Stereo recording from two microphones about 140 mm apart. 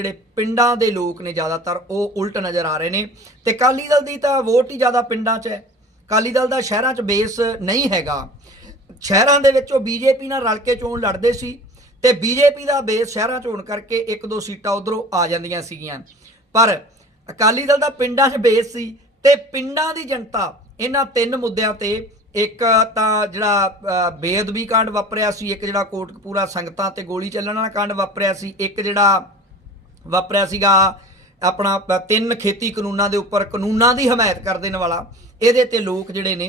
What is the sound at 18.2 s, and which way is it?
A woman's voice, 25° right (ahead or behind).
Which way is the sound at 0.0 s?
25° right (ahead or behind).